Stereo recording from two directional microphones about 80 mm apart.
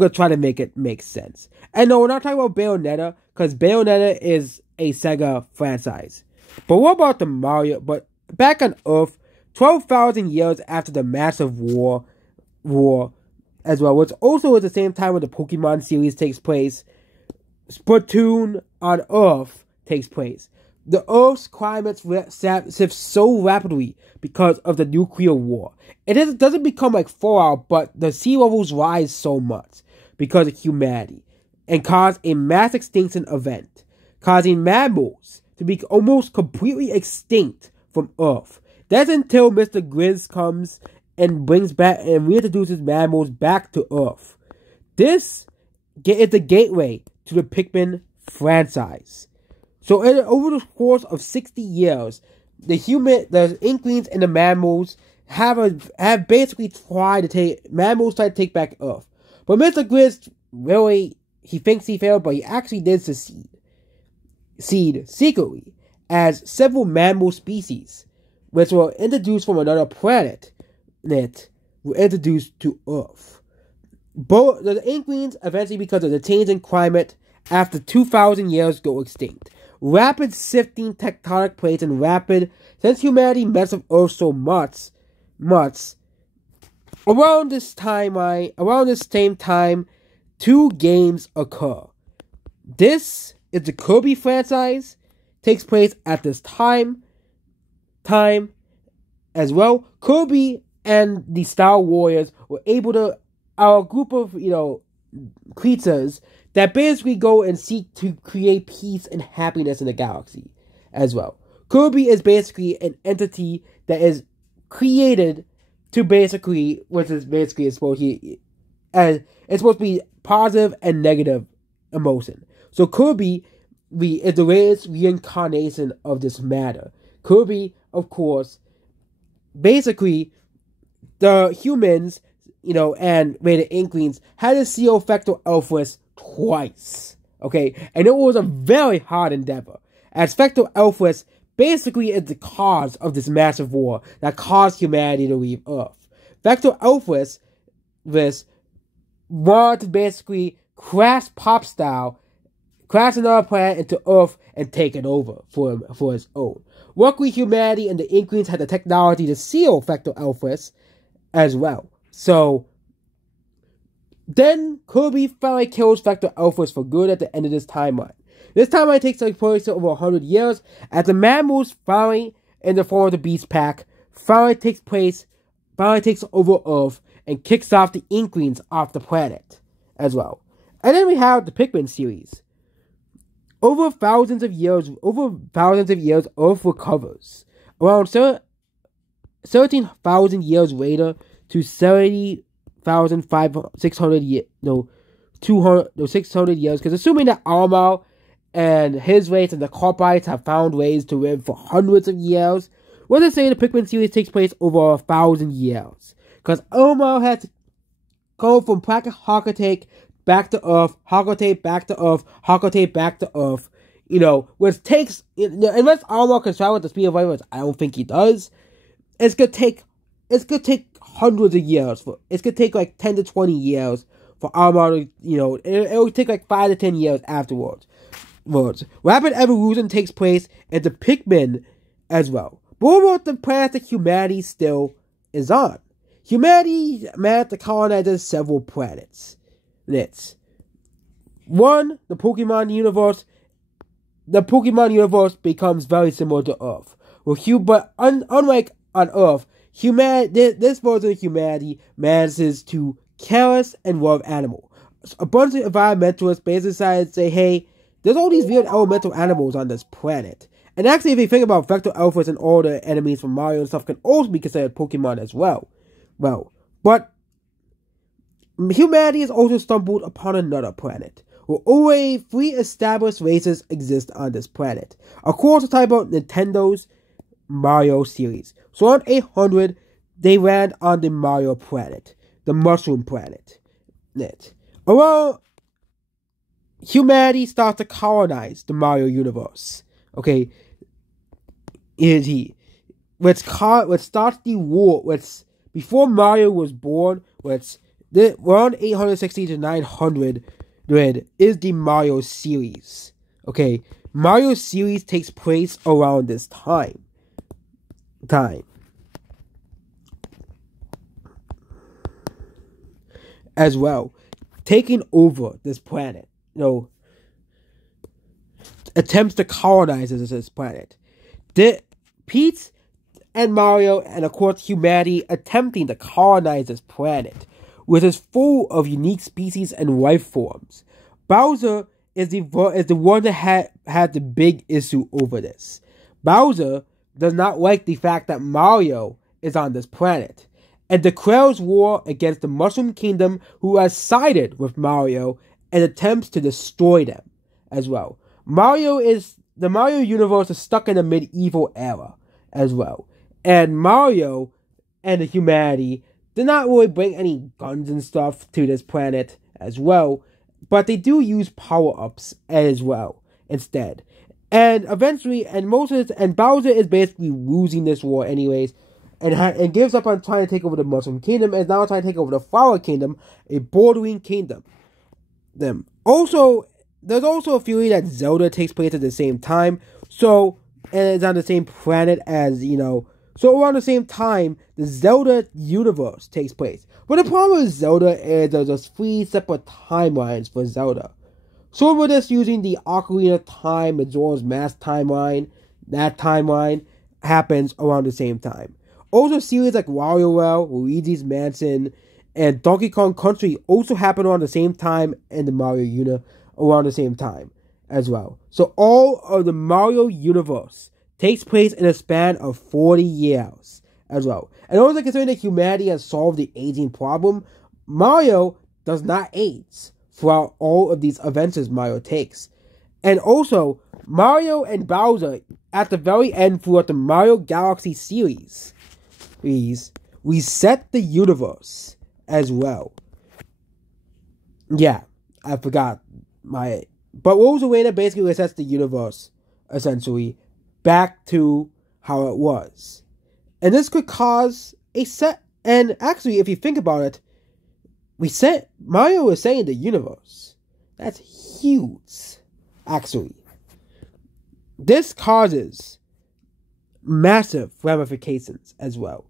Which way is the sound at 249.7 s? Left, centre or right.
Right.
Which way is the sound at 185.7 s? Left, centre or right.
Right.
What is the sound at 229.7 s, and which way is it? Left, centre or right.
Speech, right.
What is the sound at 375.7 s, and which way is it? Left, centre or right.
Speech, right.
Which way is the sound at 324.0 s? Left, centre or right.
Right.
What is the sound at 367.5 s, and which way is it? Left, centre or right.
Speech, right.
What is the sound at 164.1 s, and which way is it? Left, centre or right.
Speech, right.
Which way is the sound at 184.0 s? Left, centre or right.
Right.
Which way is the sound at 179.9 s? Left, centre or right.
Right.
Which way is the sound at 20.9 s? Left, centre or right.
Right.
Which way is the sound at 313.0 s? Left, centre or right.
Right.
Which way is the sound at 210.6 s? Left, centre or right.
Right.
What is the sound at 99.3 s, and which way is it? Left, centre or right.
Speech, right.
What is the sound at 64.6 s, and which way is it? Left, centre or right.
Speech, right.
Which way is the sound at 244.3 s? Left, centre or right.
Centre.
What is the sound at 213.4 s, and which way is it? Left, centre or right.
Speech, right.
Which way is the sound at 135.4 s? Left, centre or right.
Right.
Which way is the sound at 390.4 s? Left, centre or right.
Right.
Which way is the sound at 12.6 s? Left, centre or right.
Right.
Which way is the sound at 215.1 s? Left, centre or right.
Centre.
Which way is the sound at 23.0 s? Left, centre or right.
Right.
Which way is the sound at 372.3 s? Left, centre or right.
Right.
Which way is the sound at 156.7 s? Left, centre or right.
Right.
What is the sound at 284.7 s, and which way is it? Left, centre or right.
Speech, right.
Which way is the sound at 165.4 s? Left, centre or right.
Right.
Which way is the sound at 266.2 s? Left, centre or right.
Right.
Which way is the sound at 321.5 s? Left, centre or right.
Right.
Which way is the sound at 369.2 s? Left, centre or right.
Right.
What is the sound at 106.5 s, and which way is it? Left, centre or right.
Speech, centre.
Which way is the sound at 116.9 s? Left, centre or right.
Right.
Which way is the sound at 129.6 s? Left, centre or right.
Right.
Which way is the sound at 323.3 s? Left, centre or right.
Right.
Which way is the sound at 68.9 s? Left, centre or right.
Right.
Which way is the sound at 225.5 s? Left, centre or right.
Right.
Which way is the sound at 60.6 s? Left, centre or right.
Right.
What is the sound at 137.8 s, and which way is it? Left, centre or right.
Speech, right.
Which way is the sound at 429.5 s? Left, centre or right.
Right.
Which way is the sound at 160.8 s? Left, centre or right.
Right.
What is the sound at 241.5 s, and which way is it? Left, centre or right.
Speech, right.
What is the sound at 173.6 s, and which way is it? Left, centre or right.
Speech, right.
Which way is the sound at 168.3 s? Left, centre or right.
Right.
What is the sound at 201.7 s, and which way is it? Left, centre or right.
Speech, right.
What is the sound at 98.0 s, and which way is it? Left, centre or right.
Speech, right.